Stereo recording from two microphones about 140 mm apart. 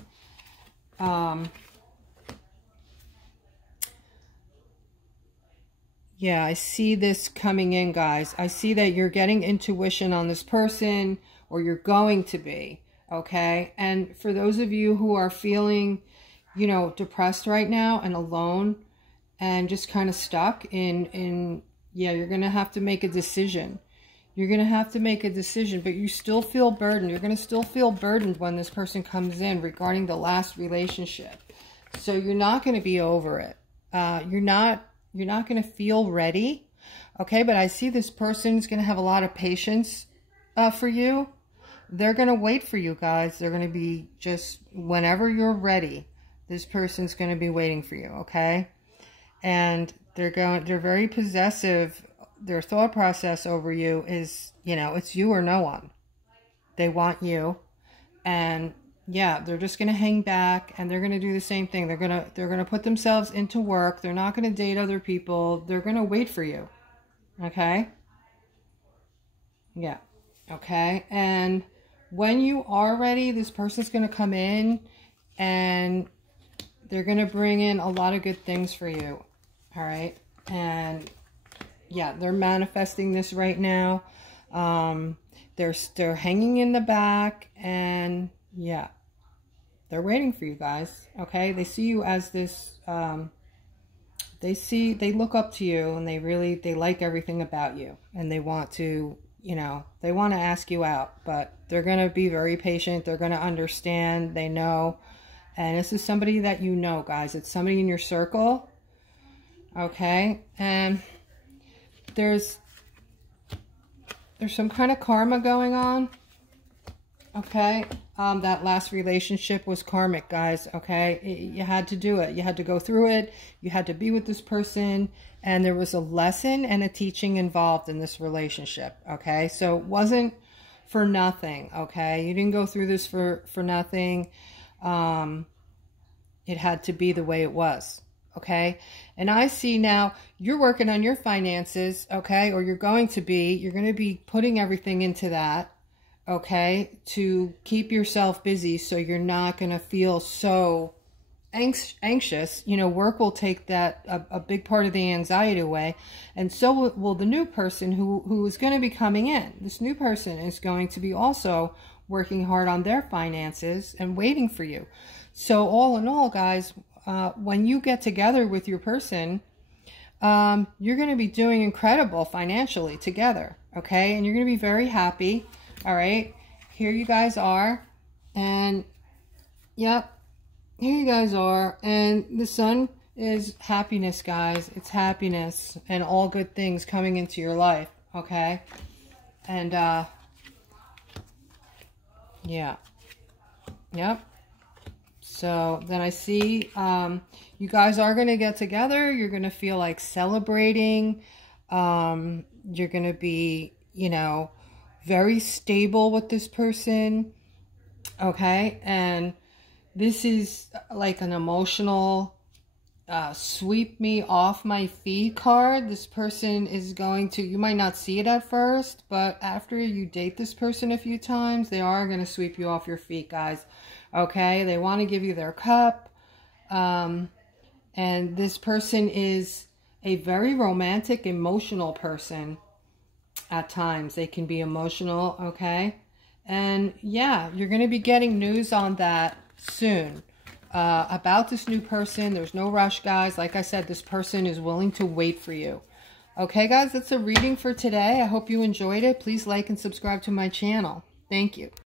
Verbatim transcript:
Um, yeah, I see this coming in, guys. I see that you're getting intuition on this person, or you're going to be, okay? And for those of you who are feeling, you know, depressed right now and alone and just kind of stuck in, in, yeah, you're going to have to make a decision. You're going to have to make a decision, but you still feel burdened. You're going to still feel burdened when this person comes in regarding the last relationship. So you're not going to be over it. Uh, you're not, you're not going to feel ready. Okay. But I see this person is going to have a lot of patience uh, for you. They're going to wait for you, guys. They're going to be just whenever you're ready, this person's going to be waiting for you. Okay. And they're going, they're very possessive. Their thought process over you is, you know, it's you or no one. They want you. And yeah, they're just going to hang back, and they're going to do the same thing. They're going to, they're going to put themselves into work. They're not going to date other people. They're going to wait for you. Okay. Yeah. Okay. And when you are ready, this person's going to come in, and they're going to bring in a lot of good things for you. All right. And yeah, they're manifesting this right now. Um, they're, they're hanging in the back, and yeah, they're waiting for you, guys. Okay. They see you as this, um, they see, they look up to you, and they really, they like everything about you, and they want to, you know, they want to ask you out, but they're going to be very patient. They're going to understand. They know. And this is somebody that you know, guys. It's somebody in your circle. Okay. And there's, there's some kind of karma going on. Okay. Um, that last relationship was karmic, guys. Okay. It, you had to do it. You had to go through it. You had to be with this person, and there was a lesson and a teaching involved in this relationship. Okay. So it wasn't for nothing. Okay. You didn't go through this for, for nothing. Um, it had to be the way it was. Okay. And I see now you're working on your finances. Okay. Or you're going to be, you're going to be putting everything into that. Okay. To keep yourself busy, so you're not going to feel so anxious. You know, work will take that, a, a big part of the anxiety away. And so will, will the new person who, who is going to be coming in. This new person is going to be also working hard on their finances and waiting for you. So all in all, guys, Uh, when you get together with your person, um, you're going to be doing incredible financially together. Okay. And you're going to be very happy. All right. Here you guys are. And yep, here you guys are. And the sun is happiness, guys. It's happiness and all good things coming into your life. Okay. And, uh, yeah. Yep. So then I see um, you guys are going to get together. You're going to feel like celebrating. Um, you're going to be, you know, very stable with this person. Okay. And this is like an emotional uh, sweep me off my feet card. This person is going to, you might not see it at first, but after you date this person a few times, they are going to sweep you off your feet, guys. Okay, they want to give you their cup. Um, and this person is a very romantic, emotional person. At times, they can be emotional, okay? And yeah, you're going to be getting news on that soon. Uh, about this new person. There's no rush, guys. Like I said, this person is willing to wait for you. Okay, guys, that's a reading for today. I hope you enjoyed it. Please like and subscribe to my channel. Thank you.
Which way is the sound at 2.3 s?
5° left (ahead or behind).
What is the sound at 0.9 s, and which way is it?
Speech, 45° left (ahead or behind).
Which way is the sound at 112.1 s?
55° left (ahead or behind).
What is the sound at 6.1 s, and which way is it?
Speech, 60° left (ahead or behind).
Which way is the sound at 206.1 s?
60° left (ahead or behind).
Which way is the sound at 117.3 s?
50° left (ahead or behind).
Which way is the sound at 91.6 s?
45° left (ahead or behind).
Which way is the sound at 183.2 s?
45° left (ahead or behind).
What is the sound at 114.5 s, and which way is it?
Speech, 45° left (ahead or behind).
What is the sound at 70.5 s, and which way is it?
Speech, 60° left (ahead or behind).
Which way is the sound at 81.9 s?
50° left (ahead or behind).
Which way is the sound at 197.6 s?
55° left (ahead or behind).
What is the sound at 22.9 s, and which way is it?
A woman's voice, 50° left (ahead or behind).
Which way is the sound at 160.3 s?
50° left (ahead or behind).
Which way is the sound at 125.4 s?
65° left (ahead or behind).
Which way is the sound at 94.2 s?
50° left (ahead or behind).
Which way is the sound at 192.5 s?
50° left (ahead or behind).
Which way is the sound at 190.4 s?
5° left (ahead or behind).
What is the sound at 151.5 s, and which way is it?
Speech, 90° left.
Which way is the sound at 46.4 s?
50° left (ahead or behind).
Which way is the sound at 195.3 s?
45° left (ahead or behind).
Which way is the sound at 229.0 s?
45° left (ahead or behind).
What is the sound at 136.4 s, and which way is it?
Speech, 55° left (ahead or behind).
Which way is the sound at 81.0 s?
10° left (ahead or behind).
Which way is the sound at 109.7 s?
55° left (ahead or behind).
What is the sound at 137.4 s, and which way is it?
Speech, 60° left (ahead or behind).